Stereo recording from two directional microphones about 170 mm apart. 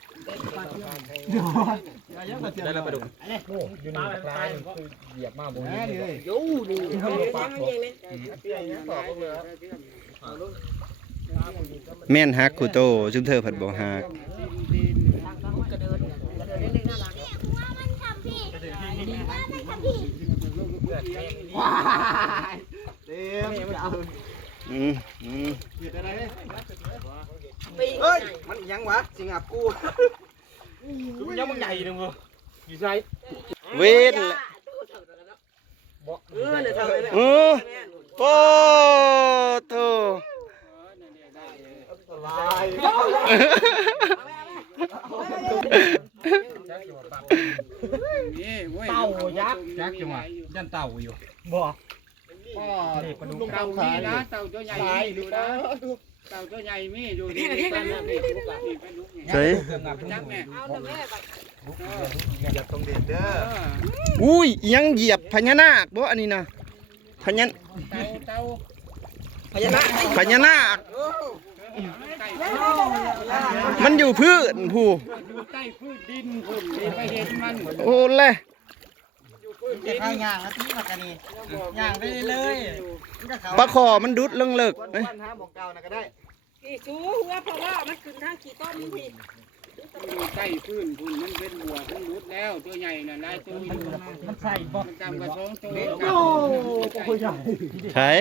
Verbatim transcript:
ได้แล้วไปดูโอ้อยู่นี่ปลายคือเหยียบมาบนนี้เลยยูนี่ทำปากแม่นฮักคูโตจุ่มเธอผัดบ่ฮักว้ายเต็มอืมอืมเกิดอะไรเฮ้ยมันยังวะสิงับกูมันยังมันใหญ่เลยมึงอยู่ใช่เวทเออเนี่ยทำอะไรโอ้โธ่ลายเต่ายักษ์ยักษ์จังหวะยันเต่าอยู่บ่ก็ลุงเต่ามีนะเต่าตัวใหญ่ดูนะเต่าตัวใหญ่มีอยู่ที่นี่เป็นลูกนี่เป็นลูกนี่ใช่ยักษ์เนี่ยเอาแม่แบบเหยียบตรงเด็ดเด้ออุ้ยยังเหยียบพญานาคบ่อันนี้นะพญาเต่าเต่าพญานาคพญานาคมันอยู่พื้นผู้อยู่ใต้พื้นดินพื้นดินไปเห็นมันโอ้เล่จะทางย่างแล้วที่มากันนี่ย่างได้เลยปลาคอมันดุดเลิงเลิกเอ้ยหาบอกเก่านะก็ได้กี่ชูหัวเพราะว่ามันขึ้นทางกี่ต้นนี่อยู่ใต้พื้นพื้นมันเป็นบัวมันดุดแล้วตัวใหญ่น่ะลายตัวมันใส่บ่มันตามกระสองตัวโอ้ตัวใหญ่ใช่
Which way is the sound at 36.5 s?
80° left.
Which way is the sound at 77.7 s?
15° left (ahead or behind).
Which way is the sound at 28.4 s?
15° left (ahead or behind).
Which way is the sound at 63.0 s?
10° left (ahead or behind).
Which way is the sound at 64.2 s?
30° left (ahead or behind).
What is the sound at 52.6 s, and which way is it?
Speech, 80° left.